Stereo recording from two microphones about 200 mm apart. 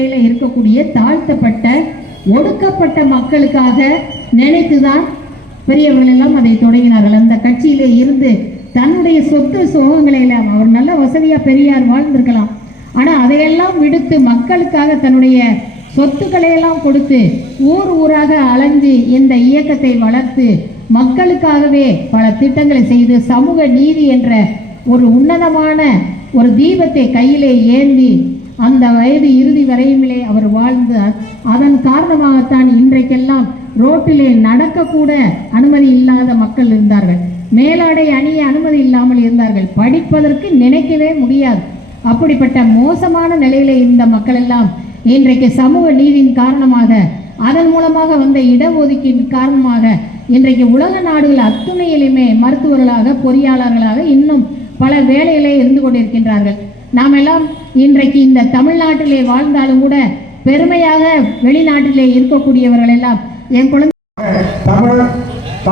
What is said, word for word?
இருக்கக்கூடிய தாழ்த்தப்பட்ட ஒடுக்கப்பட்ட மக்களுக்காக நினைத்துதான் பெரியவர்கள் எல்லாம் அதை தொடங்கினார்கள். அந்த கட்சியிலே இருந்து தன்னுடைய சொத்து சுகங்களை எல்லாம், அவர் நல்ல வசதியா பெரியார் வாழ்ந்திருக்கலாம், ஆனா அதையெல்லாம் விடுத்து மக்களுக்காக தன்னுடைய சொத்துக்களை எல்லாம் கொடுத்து ஊர் ஊராக அலைஞ்சு இந்த இயக்கத்தை வளர்த்து மக்களுக்காகவே பல திட்டங்களை செய்து சமூக நீதி என்ற ஒரு உன்னதமான ஒரு தீபத்தை கையிலே ஏந்தி அந்த வயது இறுதி வரையுமிலே அவர் வாழ்ந்து அதன் காரணமாகத்தான் இன்றைக்கெல்லாம் ரோட்டிலே நடக்கக்கூட அனுமதி இல்லாத மக்கள் இருந்தார்கள். மேலாடை அணிய அனுமதி இல்லாமல் இருந்தார்கள். படிப்பதற்கு நினைக்கவே முடியாது. அப்படிப்பட்ட மோசமான நிலையிலே இருந்த மக்கள் எல்லாம் இன்றைக்கு சமூக நீதியின் காரணமாக, அதன் மூலமாக வந்த இடஒதுக்கீட்டின் காரணமாக இன்றைக்கு உலக நாடுகள் அத்துணையிலுமே மருத்துவர்களாக, பொறியாளர்களாக, இன்னும் பல வேலைகளே இருந்து கொண்டிருக்கின்றார்கள். நாம் எல்லாம் இன்றைக்கு இந்த தமிழ்நாட்டிலே வாழ்ந்தாலும் கூட பெருமையாக வெளிநாட்டிலே இருக்கக்கூடியவர்கள் எல்லாம் என் குழந்தை தமிழ்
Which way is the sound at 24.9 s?
45° left (ahead or behind).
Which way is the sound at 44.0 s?
50° left (ahead or behind).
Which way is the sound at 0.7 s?
65° left (ahead or behind).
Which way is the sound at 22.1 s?
45° left (ahead or behind).